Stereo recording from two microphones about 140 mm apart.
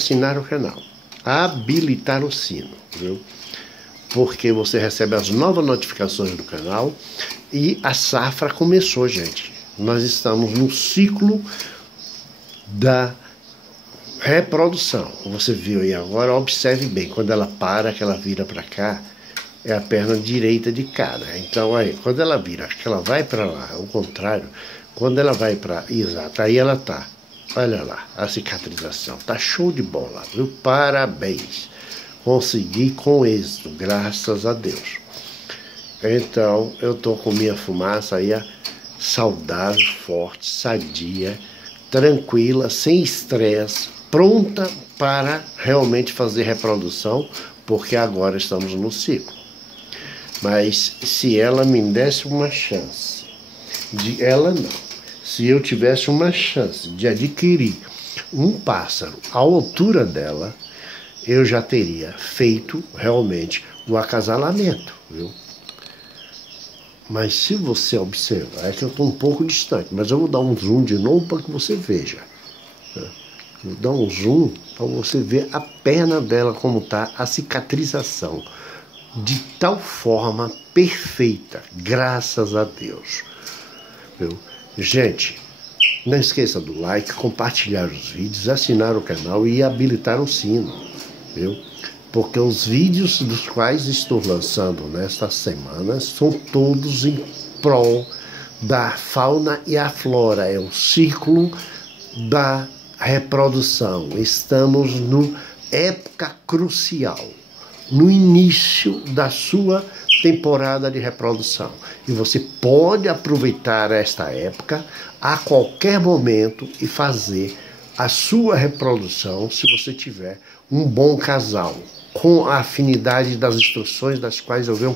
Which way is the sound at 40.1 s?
15° right (ahead or behind).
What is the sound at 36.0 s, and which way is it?
Speech, centre (ahead or behind).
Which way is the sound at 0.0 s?
Centre (ahead or behind).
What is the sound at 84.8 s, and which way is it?
Speech, 10° right (ahead or behind).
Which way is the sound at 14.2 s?
5° right (ahead or behind).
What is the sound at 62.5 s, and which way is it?
Speech, 5° right (ahead or behind).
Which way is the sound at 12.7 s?
5° left (ahead or behind).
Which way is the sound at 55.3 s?
5° right (ahead or behind).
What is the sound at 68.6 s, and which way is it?
Speech, 30° right (ahead or behind).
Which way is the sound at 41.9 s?
Centre (ahead or behind).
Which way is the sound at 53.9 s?
5° left (ahead or behind).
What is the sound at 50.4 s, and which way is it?
Speech, 5° right (ahead or behind).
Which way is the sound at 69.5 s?
10° right (ahead or behind).